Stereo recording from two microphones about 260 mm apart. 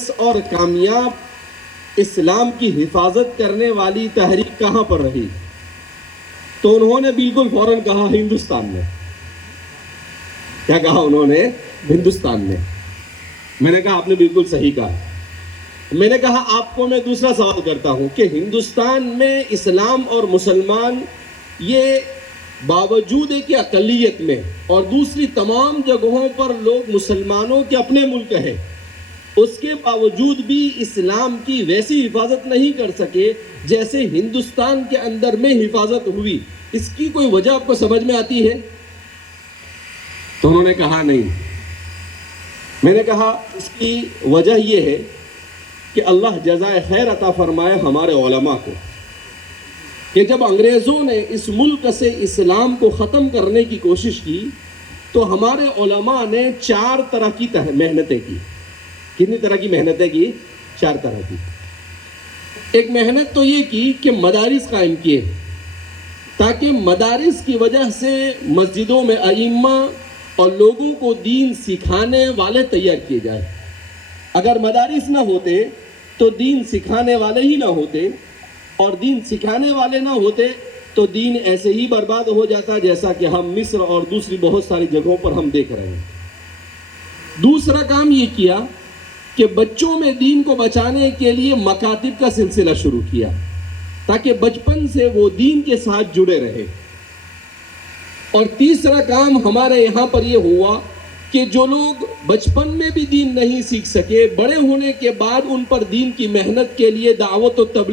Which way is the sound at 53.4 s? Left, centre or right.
Centre.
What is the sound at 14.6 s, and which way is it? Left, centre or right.
A man's voice, right.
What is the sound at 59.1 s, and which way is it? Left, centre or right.
A man's voice, centre.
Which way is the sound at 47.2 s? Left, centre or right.
Right.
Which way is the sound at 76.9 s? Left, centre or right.
Right.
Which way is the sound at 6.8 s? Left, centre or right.
Right.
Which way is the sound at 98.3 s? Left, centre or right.
Right.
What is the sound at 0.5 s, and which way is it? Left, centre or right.
A man's voice, right.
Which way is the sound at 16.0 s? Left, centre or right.
Right.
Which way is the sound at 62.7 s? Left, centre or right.
Right.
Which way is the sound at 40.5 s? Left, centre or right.
Centre.